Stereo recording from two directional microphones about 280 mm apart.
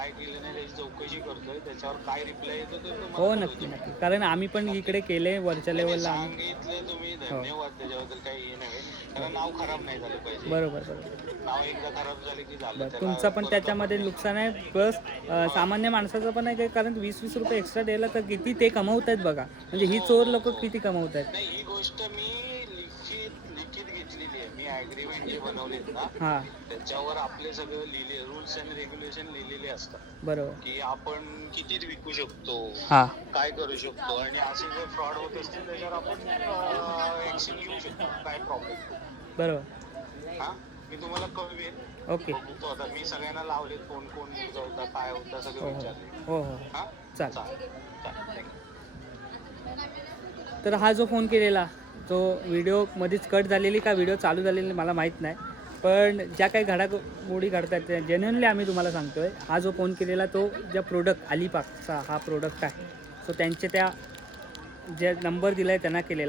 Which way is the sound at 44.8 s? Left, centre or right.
Centre.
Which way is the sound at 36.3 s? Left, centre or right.
Right.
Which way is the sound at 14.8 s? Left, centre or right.
Right.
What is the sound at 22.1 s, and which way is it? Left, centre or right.
Boat, centre.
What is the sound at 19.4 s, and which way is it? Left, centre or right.
Speech, right.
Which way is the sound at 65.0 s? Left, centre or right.
Centre.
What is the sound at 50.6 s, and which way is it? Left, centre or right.
Speech, centre.